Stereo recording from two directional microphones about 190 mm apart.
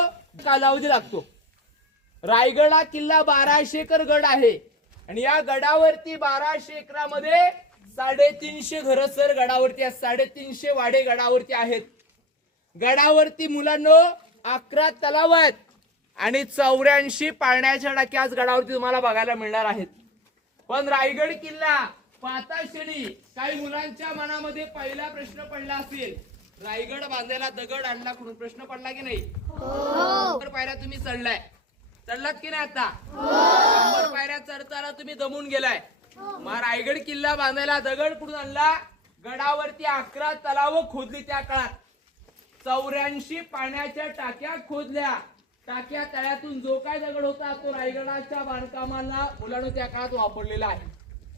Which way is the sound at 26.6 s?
50° right (ahead or behind).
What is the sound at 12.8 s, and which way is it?
A man's voice, 45° left (ahead or behind).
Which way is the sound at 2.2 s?
30° left (ahead or behind).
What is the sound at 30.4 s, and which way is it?
A man's voice, centre (ahead or behind).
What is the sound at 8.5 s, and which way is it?
A man's voice, 30° left (ahead or behind).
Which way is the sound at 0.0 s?
30° left (ahead or behind).